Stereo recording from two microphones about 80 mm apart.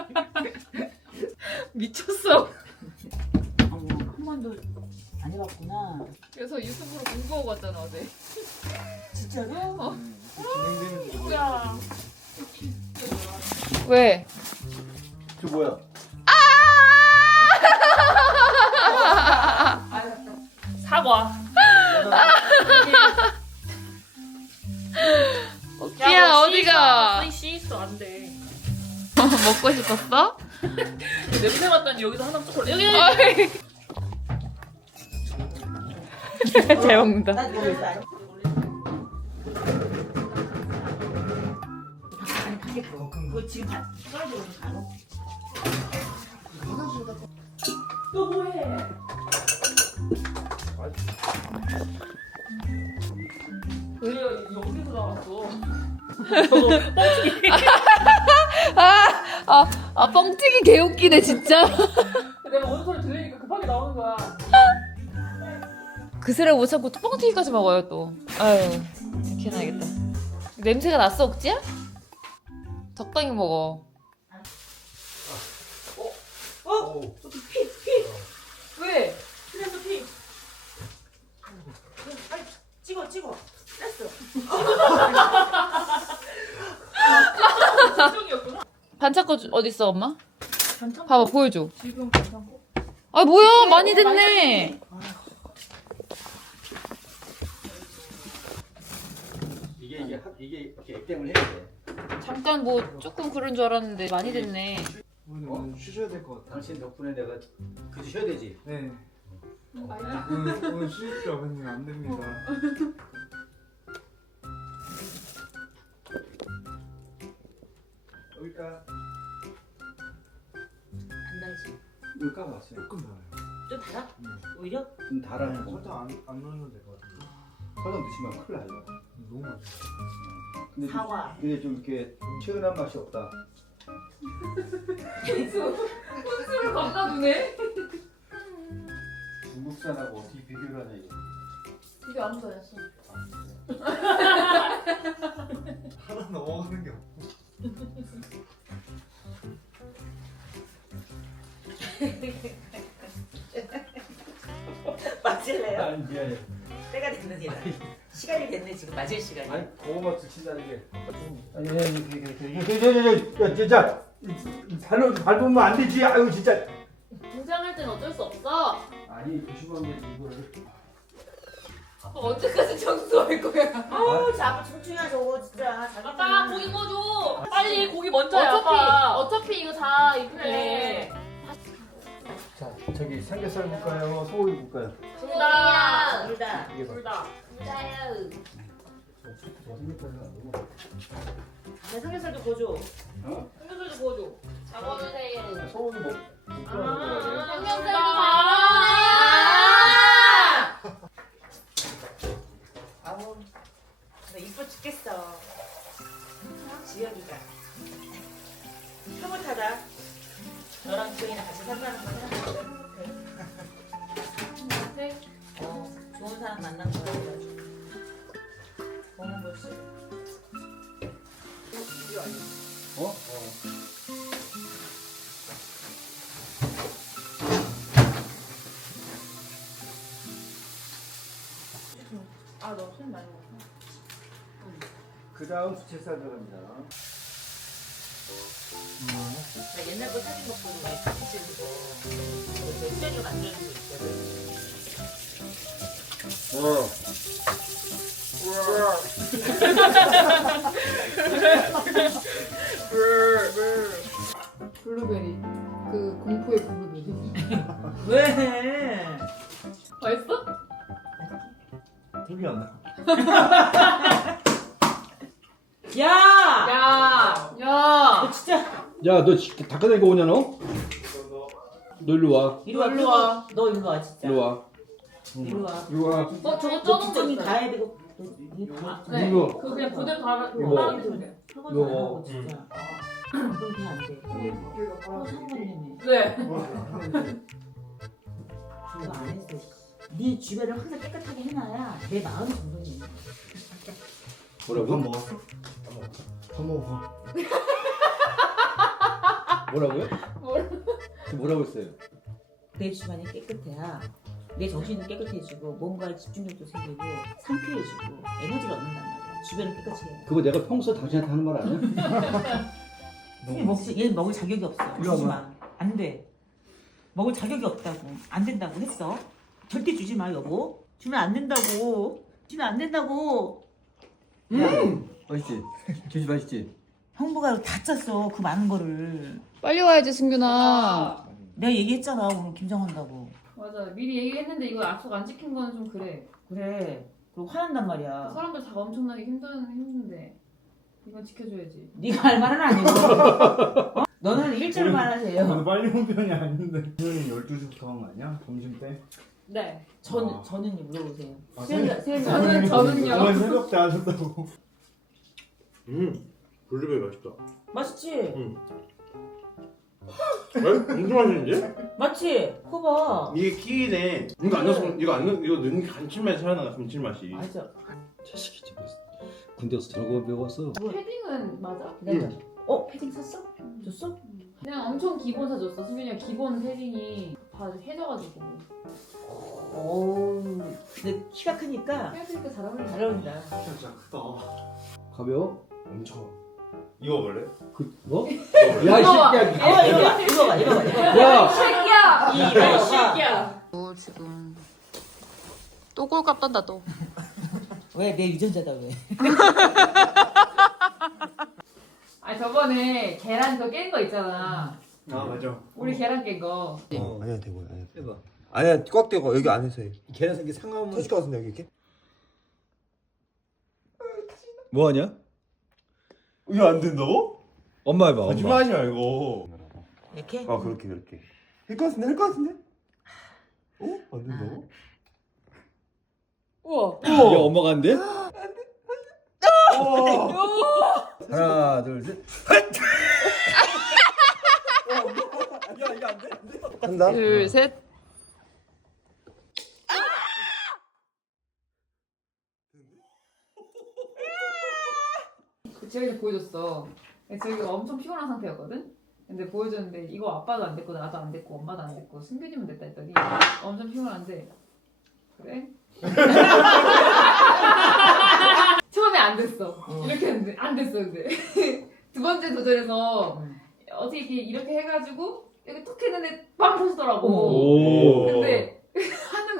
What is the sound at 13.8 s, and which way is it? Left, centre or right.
A woman's voice, centre.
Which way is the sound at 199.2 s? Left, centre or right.
Centre.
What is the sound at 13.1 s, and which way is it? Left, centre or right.
Music, centre.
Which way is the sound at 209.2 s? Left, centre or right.
Centre.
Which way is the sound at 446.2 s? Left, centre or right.
Right.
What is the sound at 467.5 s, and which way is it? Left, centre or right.
Mantra, centre.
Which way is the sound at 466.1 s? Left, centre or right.
Right.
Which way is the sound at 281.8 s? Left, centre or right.
Centre.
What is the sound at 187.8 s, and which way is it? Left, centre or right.
Bathtub, centre.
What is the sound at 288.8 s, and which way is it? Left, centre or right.
Speech, centre.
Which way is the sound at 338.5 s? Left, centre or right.
Right.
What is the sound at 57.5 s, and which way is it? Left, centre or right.
Snicker, centre.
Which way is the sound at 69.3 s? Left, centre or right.
Centre.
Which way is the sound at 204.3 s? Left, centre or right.
Centre.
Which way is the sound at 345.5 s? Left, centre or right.
Right.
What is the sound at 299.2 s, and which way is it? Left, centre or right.
Snicker, centre.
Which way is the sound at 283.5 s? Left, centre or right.
Centre.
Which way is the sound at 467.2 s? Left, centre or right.
Centre.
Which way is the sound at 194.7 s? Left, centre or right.
Centre.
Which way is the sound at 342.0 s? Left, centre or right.
Centre.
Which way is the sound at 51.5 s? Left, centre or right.
Centre.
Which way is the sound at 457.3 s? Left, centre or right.
Centre.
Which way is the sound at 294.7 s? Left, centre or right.
Centre.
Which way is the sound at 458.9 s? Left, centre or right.
Right.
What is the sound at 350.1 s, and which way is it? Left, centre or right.
A man's voice, centre.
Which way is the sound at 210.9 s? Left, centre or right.
Centre.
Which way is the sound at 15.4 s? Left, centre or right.
Centre.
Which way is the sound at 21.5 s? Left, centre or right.
Centre.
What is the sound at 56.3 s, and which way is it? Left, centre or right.
Speech, centre.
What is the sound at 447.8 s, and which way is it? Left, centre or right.
Speech, right.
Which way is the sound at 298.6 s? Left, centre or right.
Centre.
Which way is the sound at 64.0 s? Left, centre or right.
Centre.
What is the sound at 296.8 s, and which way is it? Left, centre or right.
Music, centre.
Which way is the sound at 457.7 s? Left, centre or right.
Centre.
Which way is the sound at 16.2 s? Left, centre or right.
Centre.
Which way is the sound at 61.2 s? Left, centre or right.
Centre.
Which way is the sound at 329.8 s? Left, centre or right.
Left.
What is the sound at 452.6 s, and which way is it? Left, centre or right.
Speech, right.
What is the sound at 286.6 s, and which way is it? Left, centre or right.
Speech, centre.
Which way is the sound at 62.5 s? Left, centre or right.
Centre.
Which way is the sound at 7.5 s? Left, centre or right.
Centre.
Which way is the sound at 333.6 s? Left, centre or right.
Right.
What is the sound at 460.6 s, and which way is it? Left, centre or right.
Speech, right.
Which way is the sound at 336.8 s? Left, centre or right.
Centre.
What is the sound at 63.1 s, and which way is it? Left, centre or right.
Music, left.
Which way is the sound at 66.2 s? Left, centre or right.
Centre.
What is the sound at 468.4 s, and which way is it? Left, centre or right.
Speech, right.